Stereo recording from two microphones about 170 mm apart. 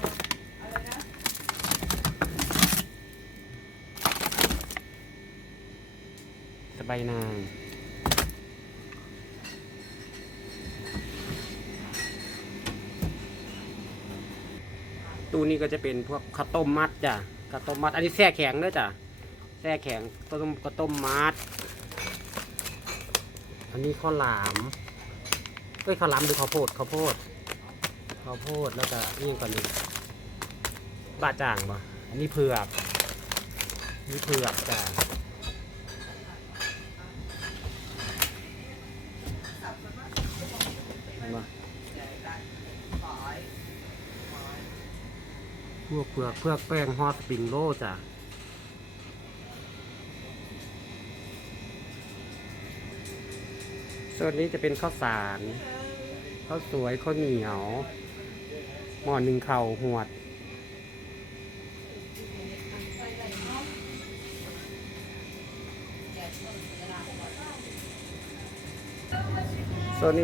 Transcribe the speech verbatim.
อะไรนะสบายนางตู้นี้ก็จะเป็นพวกข้าวต้มมัดจ้ะข้าวต้มมัดอันนี้แช่แข็งด้วยจ้ะแช่แข็งต้มข้าวต้มมัดอันนี้ข้าวหลามเอ้ยข้าวหลามหรือข้าวโพดข้าวโพดข้าวโพดแล้วก็นี่ก่อนนี้บะจ่างป่ะอันนี้เผือกนี่เผือกจ้ะพวกเผือกเผือกแป้งฮอตสปริงโรลจ้ะส่วนนี้จะเป็นข้าวสารข้าวสวยข้าวเหนียวหม้อหนึ่งเข่าหวดส่วนนี้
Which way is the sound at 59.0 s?
5° left (ahead or behind).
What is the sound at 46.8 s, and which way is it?
Speech, 15° right (ahead or behind).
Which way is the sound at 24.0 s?
25° right (ahead or behind).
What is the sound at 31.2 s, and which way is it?
Speech, centre (ahead or behind).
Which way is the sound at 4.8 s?
Centre (ahead or behind).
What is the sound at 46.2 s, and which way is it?
Speech, 10° right (ahead or behind).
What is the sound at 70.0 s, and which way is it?
Speech, 5° left (ahead or behind).